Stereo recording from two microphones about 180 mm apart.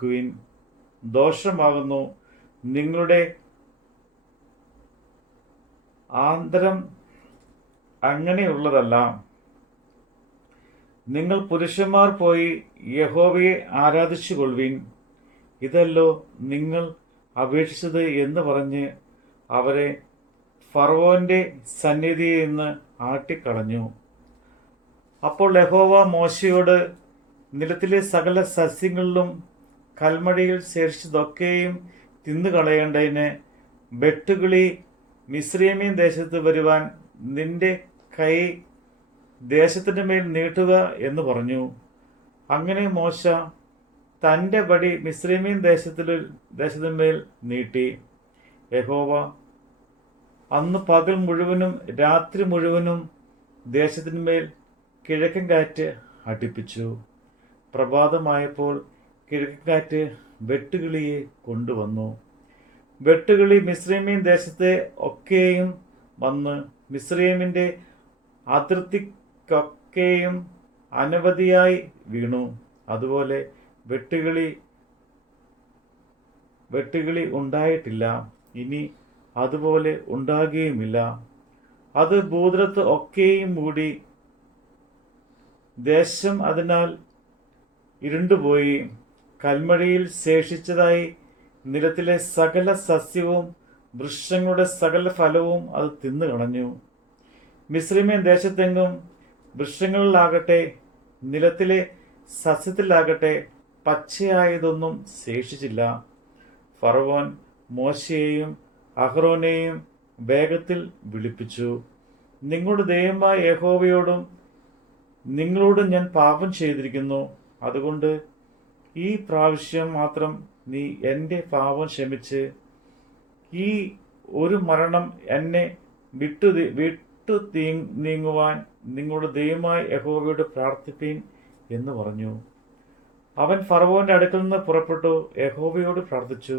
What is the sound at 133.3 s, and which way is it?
Speech, 50° right (ahead or behind).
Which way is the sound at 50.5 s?
45° right (ahead or behind).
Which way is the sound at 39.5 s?
45° right (ahead or behind).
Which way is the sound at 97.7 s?
50° right (ahead or behind).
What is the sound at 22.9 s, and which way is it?
Speech, 50° right (ahead or behind).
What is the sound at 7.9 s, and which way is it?
Speech, 50° right (ahead or behind).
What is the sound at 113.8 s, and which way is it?
Speech, 50° right (ahead or behind).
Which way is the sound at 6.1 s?
50° right (ahead or behind).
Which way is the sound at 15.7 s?
50° right (ahead or behind).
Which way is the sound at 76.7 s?
50° right (ahead or behind).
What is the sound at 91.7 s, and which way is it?
Speech, 45° right (ahead or behind).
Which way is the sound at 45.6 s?
45° right (ahead or behind).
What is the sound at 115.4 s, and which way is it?
Speech, 50° right (ahead or behind).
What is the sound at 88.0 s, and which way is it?
Speech, 45° right (ahead or behind).